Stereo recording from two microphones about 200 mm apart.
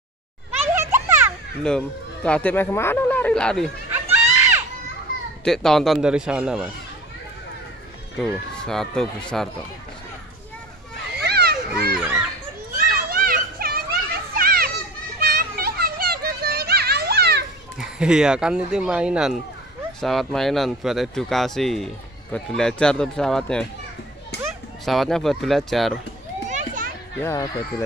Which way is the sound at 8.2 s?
Centre (ahead or behind).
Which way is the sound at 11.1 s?
55° right (ahead or behind).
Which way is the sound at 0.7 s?
10° right (ahead or behind).